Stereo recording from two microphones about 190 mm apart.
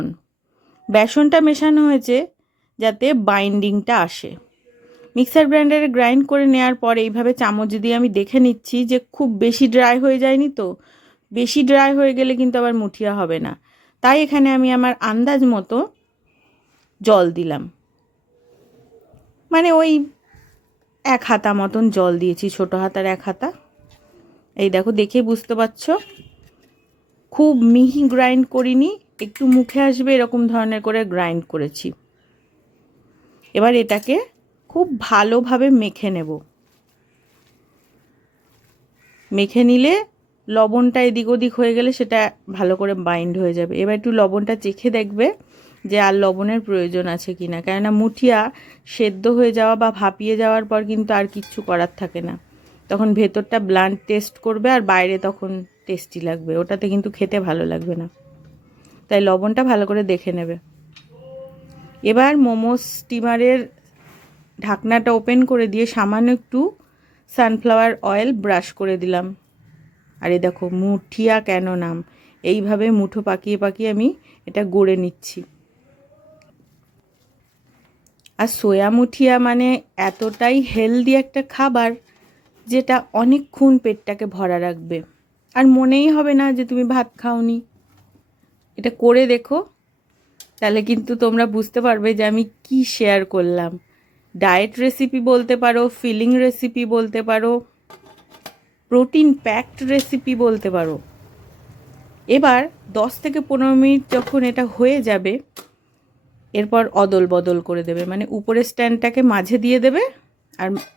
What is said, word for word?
বেসনটা মেশানো হয়েছে যাতে বাইন্ডিংটা আসে। মিক্সার গ্রাইন্ডারে গ্রাইন্ড করে নেওয়ার পর এইভাবে চামচ দিয়ে আমি দেখে নিচ্ছি যে খুব বেশি ড্রাই হয়ে যায়নি তো। বেশি ড্রাই হয়ে গেলে কিন্তু আবার মুঠিয়া হবে না, তাই এখানে আমি আমার আন্দাজ মতো জল দিলাম, মানে ওই এক হাতা মতন জল দিয়েছি, ছোটো হাতার এক হাতা। এই দেখো, দেখে বুঝতে পারছো খুব মিহি গ্রাইন্ড করিনি, একটু মুখে আসবে এরকম ধরনের করে গ্রাইন্ড করেছি। এবার এটাকে খুব ভালোভাবে মেখে নেব। মেখে নিলে লবণটা এদিক ওদিক হয়ে গেলে সেটা ভালো করে বাইন্ড হয়ে যাবে। এবার একটু লবণটা চেখে দেখবে যে আর লবণের প্রয়োজন আছে কি না, কেননা মুঠিয়া সেদ্ধ হয়ে যাওয়া বা ভাপিয়ে যাওয়ার পর কিন্তু আর কিচ্ছু করার থাকে না, তখন ভেতরটা ব্লান্ট টেস্ট করবে আর বাইরে তখন টেস্টি লাগবে, ওটাতে কিন্তু খেতে ভালো লাগবে না। তাই লবণটা ভালো করে দেখে নেবে। এবার মোমো স্টিমারের ঢাকনাটা ওপেন করে দিয়ে সামান্য একটু সানফ্লাওয়ার অয়েল ব্রাশ করে দিলাম। আর এই দেখো, মুঠিয়া কেন নাম, এইভাবে মুঠো পাকিয়ে পাকিয়ে আমি এটা গড়ে নিচ্ছি। আর সোয়া মুঠিয়া মানে এতটাই হেলদি একটা খাবার যেটা অনেকক্ষণ পেটটাকে ভরা রাখবে, আর মনেই হবে না যে তুমি ভাত খাওনি। এটা করে দেখো, তাহলে কিন্তু তোমরা বুঝতে পারবে যে আমি কি শেয়ার করলাম। ডায়েট রেসিপি বলতে পারো, ফিলিং রেসিপি বলতে পারো, প্রোটিন প্যাকড রেসিপি বলতে পারো। এবার দশ থেকে পনেরো মিনিট যখন এটা হয়ে যাবে, এরপর অদল বদল করে দেবে, মানে উপরের স্ট্যান্ডটাকে মাঝে দিয়ে দেবে আর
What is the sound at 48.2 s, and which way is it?
A woman's voice, centre (ahead or behind).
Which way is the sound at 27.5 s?
15° left (ahead or behind).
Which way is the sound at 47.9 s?
15° left (ahead or behind).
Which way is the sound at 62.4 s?
15° left (ahead or behind).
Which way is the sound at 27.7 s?
Centre (ahead or behind).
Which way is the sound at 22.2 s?
Centre (ahead or behind).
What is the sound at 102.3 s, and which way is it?
Speech, centre (ahead or behind).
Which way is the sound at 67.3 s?
Centre (ahead or behind).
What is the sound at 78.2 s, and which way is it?
Speech, centre (ahead or behind).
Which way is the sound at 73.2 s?
Centre (ahead or behind).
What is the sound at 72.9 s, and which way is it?
Speech, 10° left (ahead or behind).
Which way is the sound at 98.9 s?
Centre (ahead or behind).